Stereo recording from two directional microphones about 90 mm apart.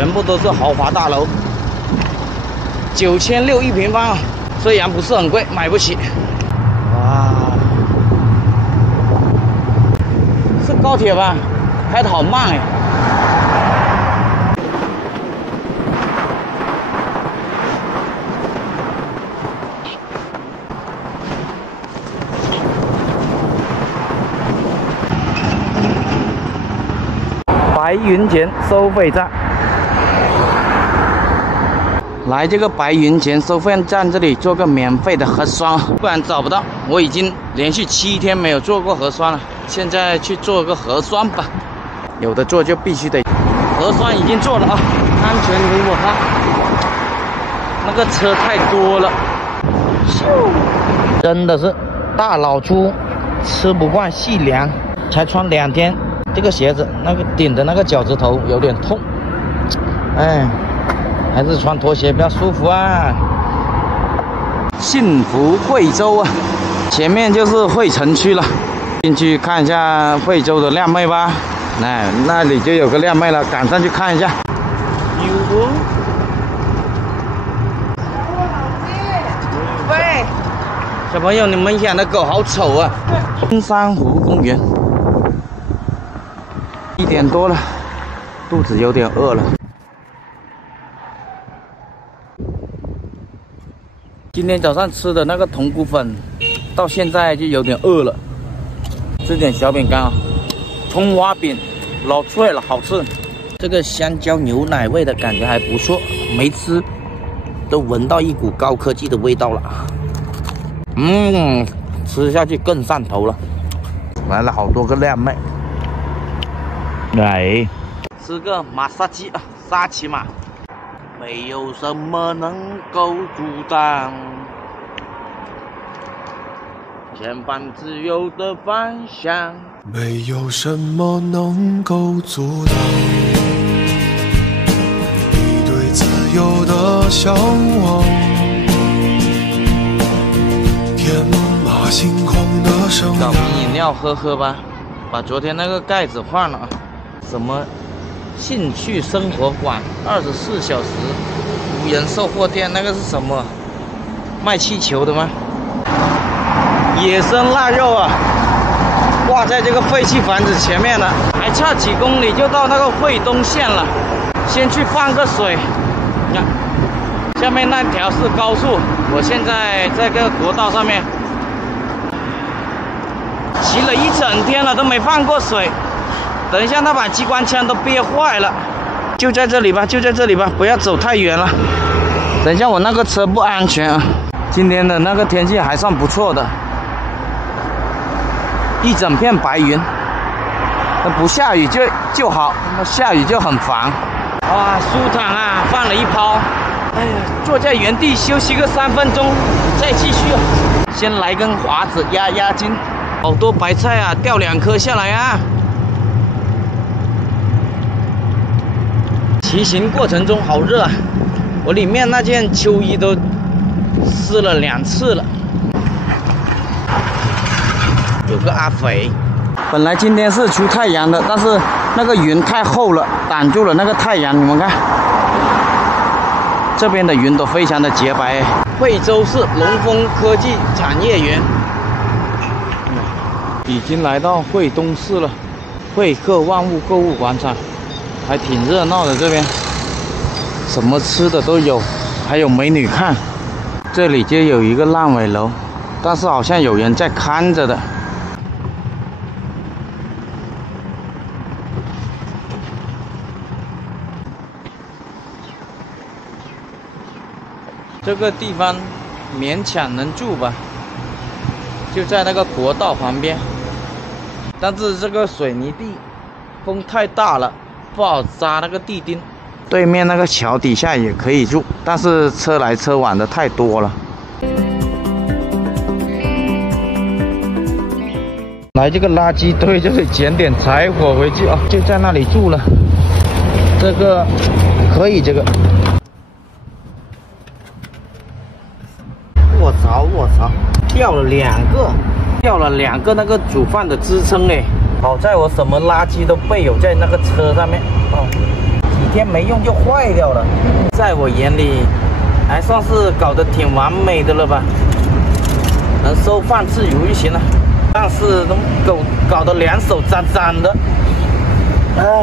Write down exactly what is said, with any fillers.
全部都是豪华大楼，九千六一平方啊，虽然不是很贵，买不起。哇，是高铁吧？开得好慢哎。 白云前收费站，来这个白云前收费站这里做个免费的核酸，不然找不到。我已经连续七天没有做过核酸了，现在去做个核酸吧。有的做就必须得。核酸已经做了啊，安全如我看。那个车太多了，咻，真的是大老粗，吃不惯细粮，才穿两天。 这个鞋子那个顶的那个脚趾头有点痛，哎，还是穿拖鞋比较舒服啊。幸福惠州啊，前面就是惠城区了，进去看一下惠州的靓妹吧。哎，那里就有个靓妹了，赶上去看一下。有不？喂，小朋友，你们养的狗好丑啊！金山湖公园。 一点多了，肚子有点饿了。今天早上吃的那个筒骨粉，到现在就有点饿了。吃点小饼干啊，葱花饼，老脆了，好吃。这个香蕉牛奶味的感觉还不错，没吃都闻到一股高科技的味道了。嗯，吃下去更上头了。来了好多个靓妹。 来吃个马杀鸡啊，沙琪玛。没有什么能够阻挡，前方自由的方向。没有什么能够阻挡你对自由的向往，天马行空的生涯。找瓶饮料喝喝吧，把昨天那个盖子换了啊。 什么兴趣生活馆，二十四小时无人售货店，那个是什么？卖气球的吗？野生腊肉啊，挂在这个废弃房子前面了，还差几公里就到那个惠东县了。先去放个水。你看，下面那条是高速，我现在在这个国道上面。 骑了一整天了都没放过水，等一下他把机关枪都憋坏了。就在这里吧，就在这里吧，不要走太远了。等一下我那个车不安全啊。今天的那个天气还算不错的，一整片白云。那不下雨就就好，那下雨就很烦。哇，舒坦啊，放了一泡。哎呀，坐在原地休息个三分钟，再继续。先来根华子压压惊。好多白菜啊，掉两颗下来啊。骑行过程中好热啊，我里面那件秋衣都湿了两次了。有个阿肥，本来今天是出太阳的，但是那个云太厚了，挡住了那个太阳。你们看，这边的云都非常的洁白。惠州市龙峰科技产业园。已经来到惠东市了，惠客万物购物广场，还挺热闹的。这边什么吃的都有，还有美女看。这里就有一个烂尾楼，但是好像有人在看着的。这个地方勉强能住吧，就在那个国道旁边。但是这个水泥地风太大了，不好扎那个地钉。对面那个桥底下也可以住，但是车来车往的太多了。来这个垃圾堆这里捡点柴火回去啊，就在那里住了。这个可以，这个卧槽卧槽，掉了两个。掉了两个那个煮饭的支撑哎，好在我什么垃圾都备有在那个车上面哦，几天没用就坏掉了。在我眼里，还算是搞得挺完美的了吧，能收放自如就行了。但是都搞搞得两手脏脏的，哎。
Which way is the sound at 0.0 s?
Centre (ahead or behind).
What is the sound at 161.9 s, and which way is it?
Speech, 15° left (ahead or behind).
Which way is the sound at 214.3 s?
5° left (ahead or behind).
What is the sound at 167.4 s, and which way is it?
Speech, 10° left (ahead or behind).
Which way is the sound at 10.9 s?
20° left (ahead or behind).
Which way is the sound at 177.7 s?
15° left (ahead or behind).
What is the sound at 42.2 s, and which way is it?
Speech, 10° right (ahead or behind).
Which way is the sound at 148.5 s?
5° left (ahead or behind).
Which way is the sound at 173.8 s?
20° left (ahead or behind).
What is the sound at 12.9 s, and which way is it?
Vehicle, 40° left (ahead or behind).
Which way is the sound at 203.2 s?
Centre (ahead or behind).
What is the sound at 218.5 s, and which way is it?
Speech, centre (ahead or behind).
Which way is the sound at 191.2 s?
35° left (ahead or behind).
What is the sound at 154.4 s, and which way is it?
Speech, 10° left (ahead or behind).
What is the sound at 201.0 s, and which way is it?
Speech, 10° left (ahead or behind).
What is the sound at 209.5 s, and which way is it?
Speech, centre (ahead or behind).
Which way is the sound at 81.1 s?
Centre (ahead or behind).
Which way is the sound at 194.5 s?
10° left (ahead or behind).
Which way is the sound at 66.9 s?
Centre (ahead or behind).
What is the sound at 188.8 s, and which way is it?
Speech, 20° left (ahead or behind).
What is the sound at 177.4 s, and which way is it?
Speech, 5° left (ahead or behind).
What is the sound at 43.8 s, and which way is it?
Speech, centre (ahead or behind).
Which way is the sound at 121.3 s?
15° left (ahead or behind).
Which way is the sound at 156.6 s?
Centre (ahead or behind).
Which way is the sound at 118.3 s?
15° left (ahead or behind).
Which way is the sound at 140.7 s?
Centre (ahead or behind).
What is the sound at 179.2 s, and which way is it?
Speech, centre (ahead or behind).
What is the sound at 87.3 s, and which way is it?
Speech, 30° right (ahead or behind).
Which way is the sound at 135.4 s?
Centre (ahead or behind).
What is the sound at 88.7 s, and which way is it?
Speech, 30° right (ahead or behind).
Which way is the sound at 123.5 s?
15° left (ahead or behind).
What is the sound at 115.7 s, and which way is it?
Vehicle, centre (ahead or behind).